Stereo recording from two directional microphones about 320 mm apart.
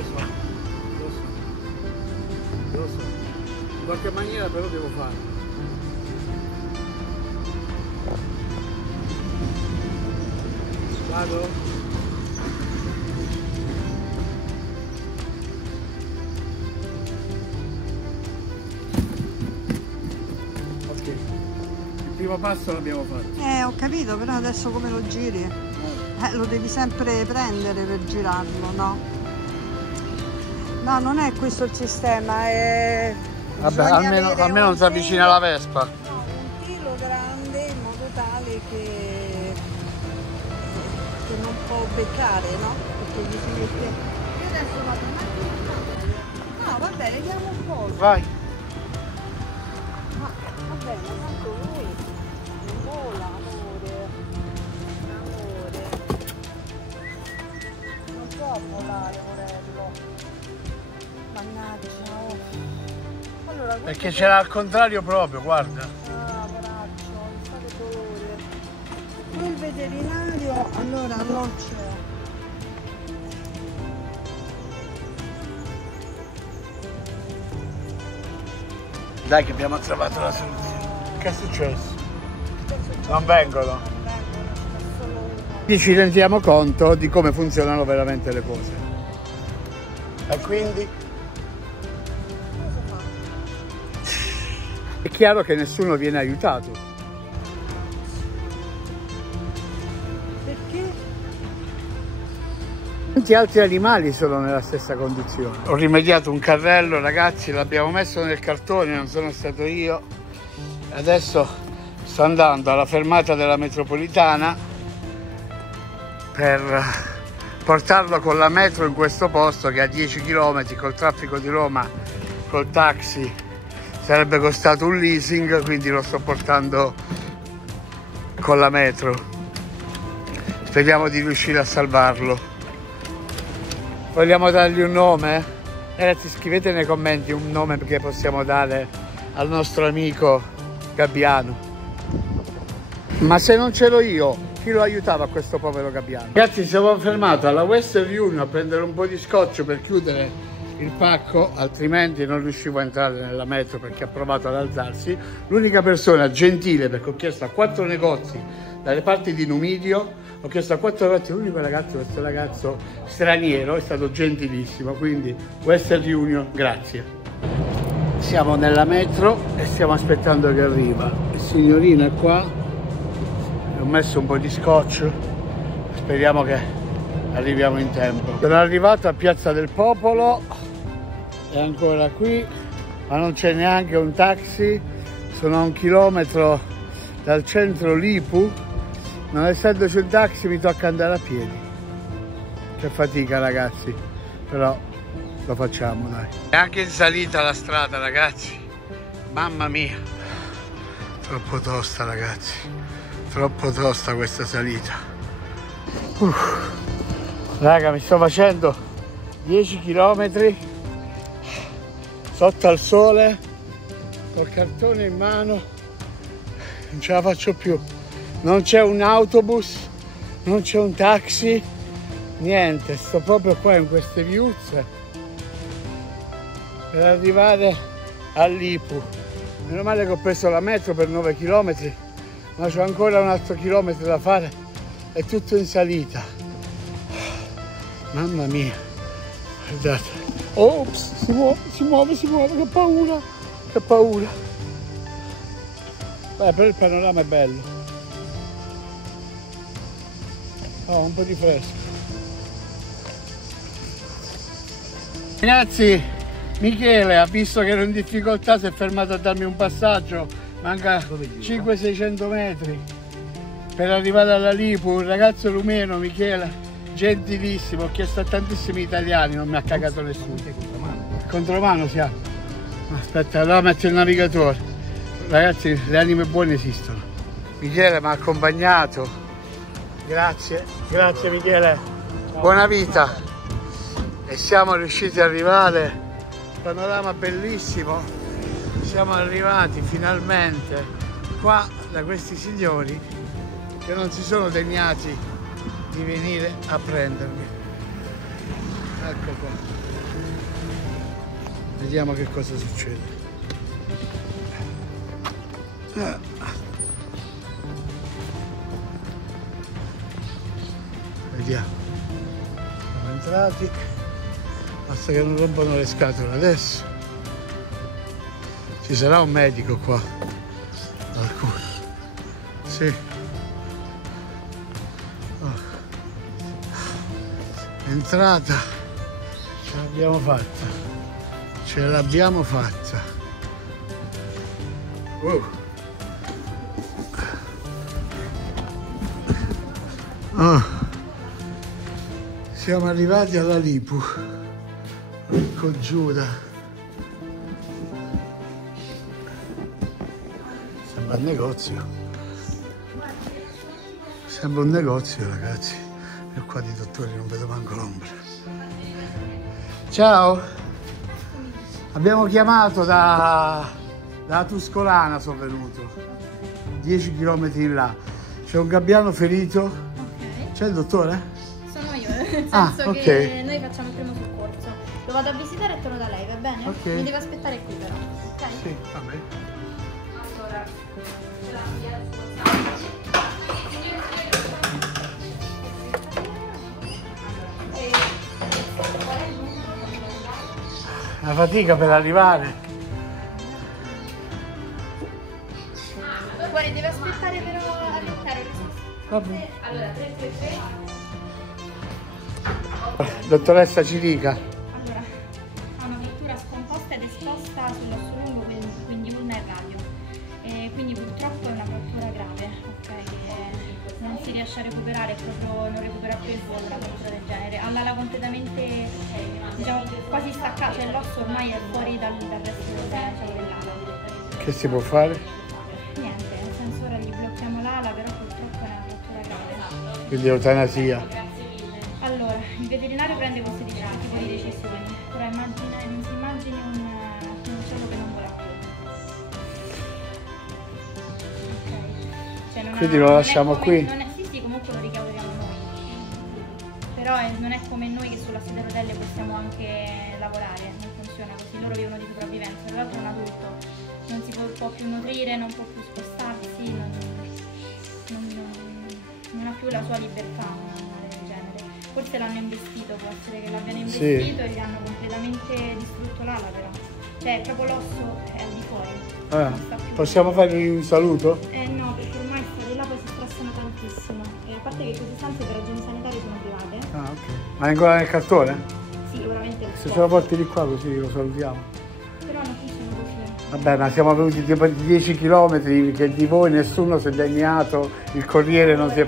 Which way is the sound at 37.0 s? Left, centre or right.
Centre.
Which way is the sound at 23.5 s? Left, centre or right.
Centre.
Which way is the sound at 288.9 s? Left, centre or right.
Right.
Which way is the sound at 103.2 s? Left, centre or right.
Centre.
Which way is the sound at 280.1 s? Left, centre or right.
Centre.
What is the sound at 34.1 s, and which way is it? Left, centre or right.
A man's voice, centre.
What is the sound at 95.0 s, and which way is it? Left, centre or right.
Speech, centre.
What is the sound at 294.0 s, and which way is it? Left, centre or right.
Speech, right.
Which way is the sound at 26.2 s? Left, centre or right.
Centre.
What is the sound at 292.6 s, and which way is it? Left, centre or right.
Speech, right.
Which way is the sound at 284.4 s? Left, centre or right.
Centre.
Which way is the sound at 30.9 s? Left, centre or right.
Centre.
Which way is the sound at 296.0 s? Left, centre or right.
Right.